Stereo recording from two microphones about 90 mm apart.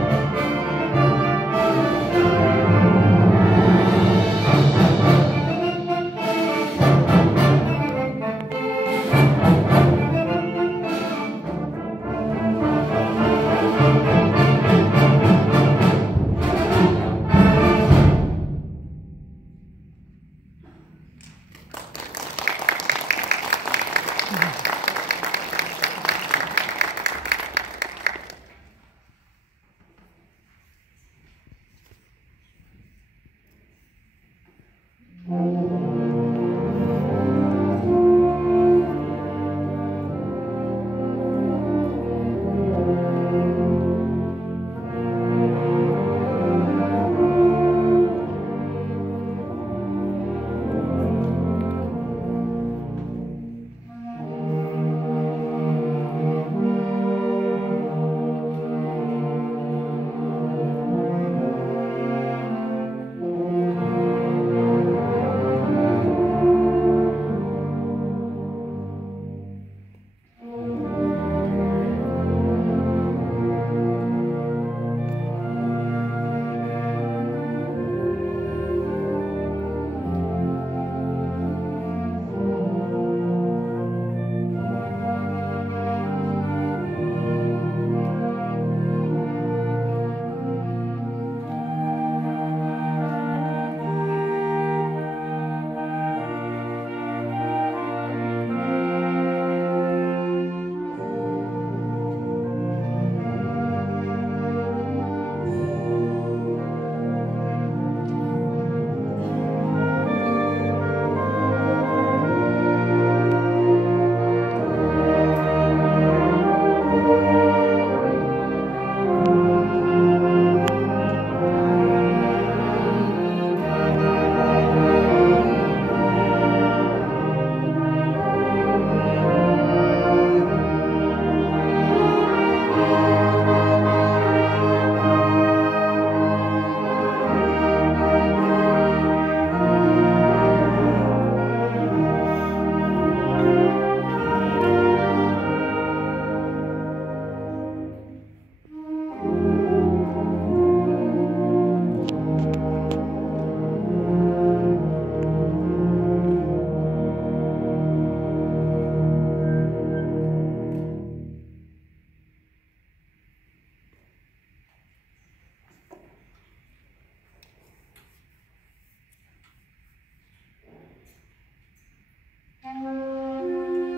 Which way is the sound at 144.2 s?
10° right (ahead or behind).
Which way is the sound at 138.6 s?
20° right (ahead or behind).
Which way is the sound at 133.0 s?
15° right (ahead or behind).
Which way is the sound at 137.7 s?
5° right (ahead or behind).